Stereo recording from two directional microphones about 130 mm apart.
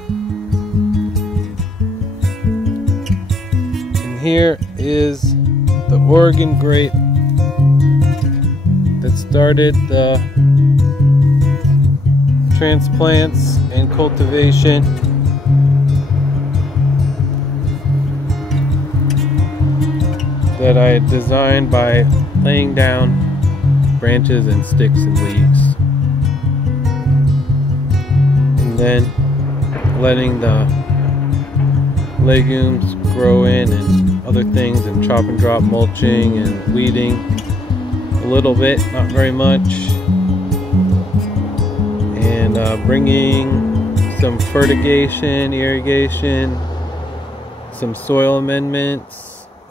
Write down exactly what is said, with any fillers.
And here is the Oregon grape that started the transplants and cultivation. That I designed by laying down branches and sticks and leaves, and then letting the legumes grow in and other things, and chop and drop mulching and weeding a little bit, not very much, and uh, bringing some fertigation, irrigation, some soil amendments,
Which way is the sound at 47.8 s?
15° left (ahead or behind).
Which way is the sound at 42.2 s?
10° left (ahead or behind).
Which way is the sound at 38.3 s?
15° left (ahead or behind).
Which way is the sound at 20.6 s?
10° left (ahead or behind).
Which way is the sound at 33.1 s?
10° left (ahead or behind).